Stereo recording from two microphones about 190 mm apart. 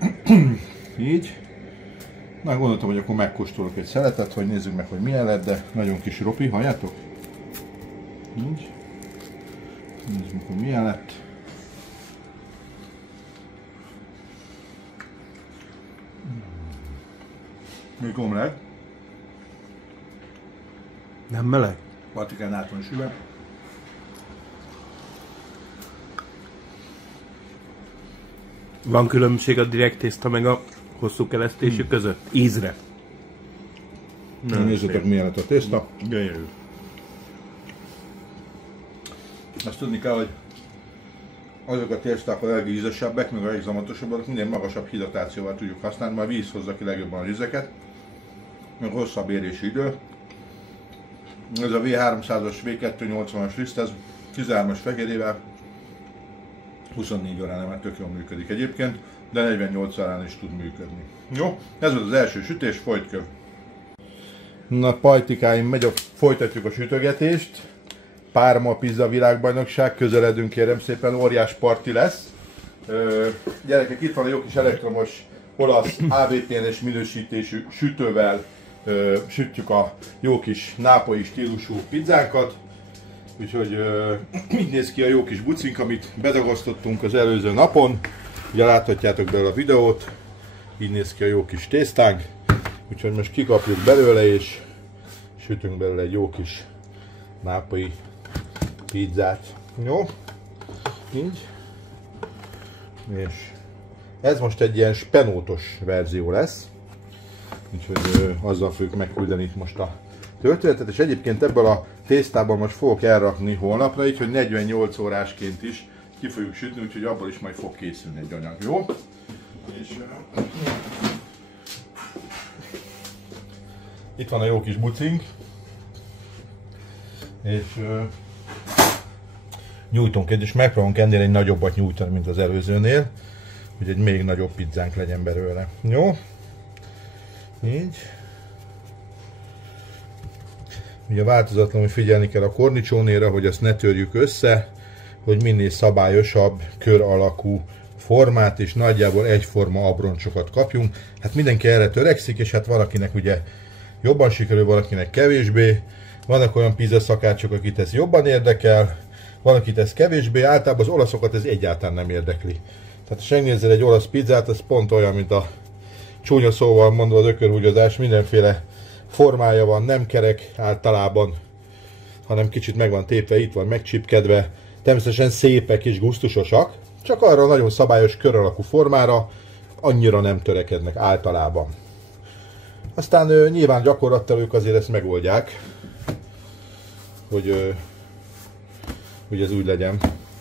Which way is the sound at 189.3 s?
35° right (ahead or behind).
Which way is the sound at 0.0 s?
30° right (ahead or behind).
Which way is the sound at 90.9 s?
60° right (ahead or behind).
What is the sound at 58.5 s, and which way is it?
Speech, 5° right (ahead or behind).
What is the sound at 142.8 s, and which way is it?
Speech, 60° right (ahead or behind).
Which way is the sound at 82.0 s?
55° right (ahead or behind).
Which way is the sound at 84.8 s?
60° right (ahead or behind).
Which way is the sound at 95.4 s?
30° right (ahead or behind).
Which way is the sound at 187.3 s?
35° right (ahead or behind).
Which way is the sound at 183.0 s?
35° right (ahead or behind).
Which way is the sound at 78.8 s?
55° right (ahead or behind).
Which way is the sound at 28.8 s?
10° right (ahead or behind).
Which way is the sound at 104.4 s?
20° right (ahead or behind).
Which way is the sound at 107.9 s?
25° right (ahead or behind).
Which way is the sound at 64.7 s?
25° right (ahead or behind).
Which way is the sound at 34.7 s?
40° right (ahead or behind).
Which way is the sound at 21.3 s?
20° right (ahead or behind).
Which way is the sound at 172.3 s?
35° right (ahead or behind).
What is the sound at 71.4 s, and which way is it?
Speech, 5° right (ahead or behind).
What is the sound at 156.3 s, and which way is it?
Speech, 40° right (ahead or behind).